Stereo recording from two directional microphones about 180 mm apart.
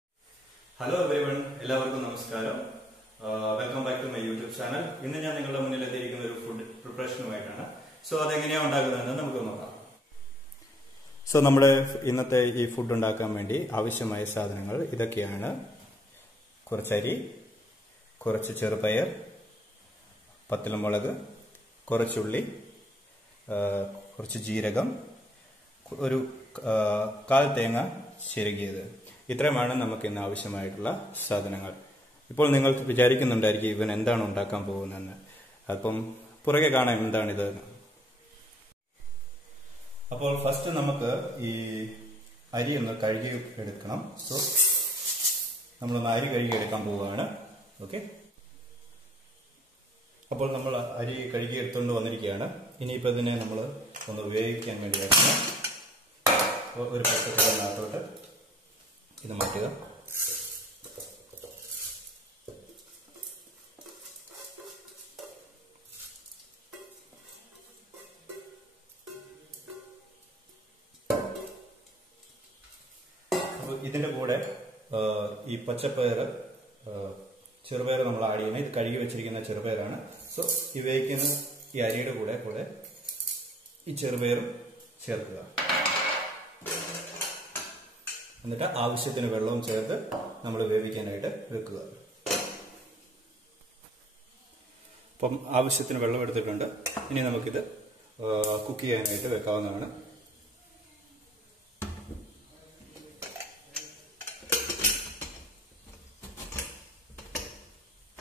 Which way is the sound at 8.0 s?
Centre (ahead or behind).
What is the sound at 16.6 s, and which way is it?
A man's voice, 15° left (ahead or behind).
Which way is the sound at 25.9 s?
5° left (ahead or behind).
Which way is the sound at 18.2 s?
10° left (ahead or behind).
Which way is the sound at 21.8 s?
10° left (ahead or behind).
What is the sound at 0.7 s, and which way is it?
Mantra, centre (ahead or behind).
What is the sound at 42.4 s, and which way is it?
A man's voice, 25° right (ahead or behind).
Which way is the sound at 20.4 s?
10° left (ahead or behind).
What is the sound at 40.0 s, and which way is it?
A man's voice, 35° right (ahead or behind).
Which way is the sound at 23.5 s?
10° left (ahead or behind).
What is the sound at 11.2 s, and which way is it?
A man's voice, 15° left (ahead or behind).